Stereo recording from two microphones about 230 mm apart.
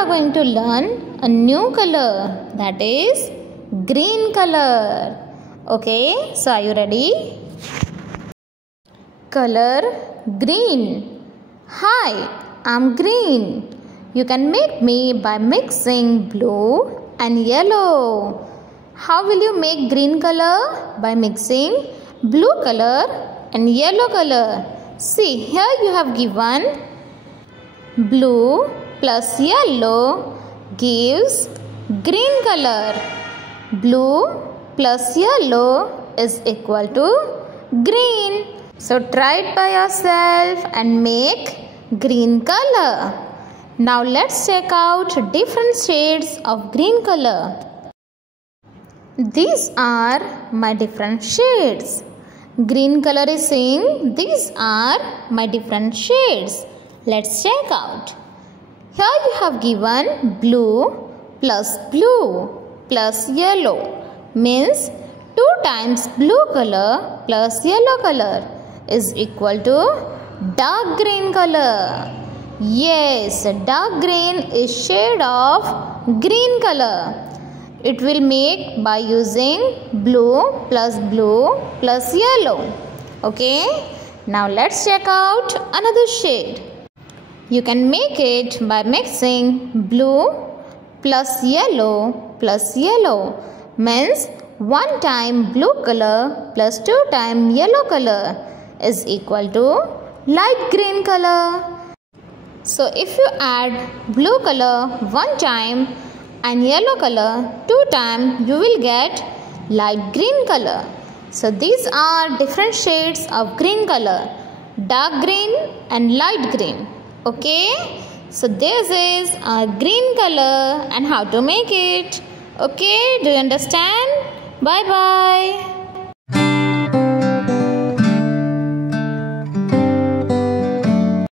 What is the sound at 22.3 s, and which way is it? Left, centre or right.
A woman's voice, centre.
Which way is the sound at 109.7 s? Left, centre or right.
Centre.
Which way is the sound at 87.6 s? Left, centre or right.
Centre.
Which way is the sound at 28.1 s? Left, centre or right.
Centre.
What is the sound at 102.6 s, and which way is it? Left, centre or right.
A woman's voice, centre.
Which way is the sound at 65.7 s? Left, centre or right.
Centre.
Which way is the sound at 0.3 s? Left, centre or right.
Centre.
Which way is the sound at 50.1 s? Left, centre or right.
Centre.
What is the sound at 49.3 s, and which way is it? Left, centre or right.
A woman's voice, centre.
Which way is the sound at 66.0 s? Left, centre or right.
Centre.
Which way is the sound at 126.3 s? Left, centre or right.
Centre.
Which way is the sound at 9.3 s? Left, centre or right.
Centre.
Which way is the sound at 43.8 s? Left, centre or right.
Centre.